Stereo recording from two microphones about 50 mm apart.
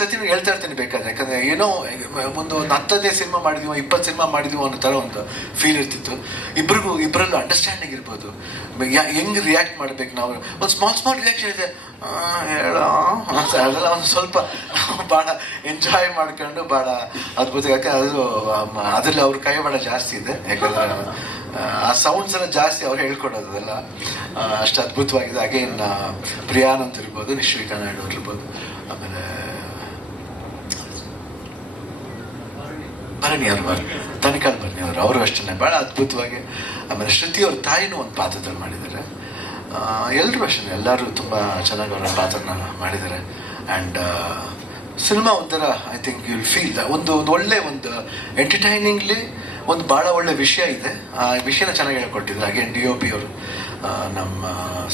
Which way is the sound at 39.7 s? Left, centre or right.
Right.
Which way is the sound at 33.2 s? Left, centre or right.
Right.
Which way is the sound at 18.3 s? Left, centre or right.
Right.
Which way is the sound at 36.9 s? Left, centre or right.
Right.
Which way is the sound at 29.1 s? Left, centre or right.
Right.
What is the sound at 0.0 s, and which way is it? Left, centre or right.
A man's voice, right.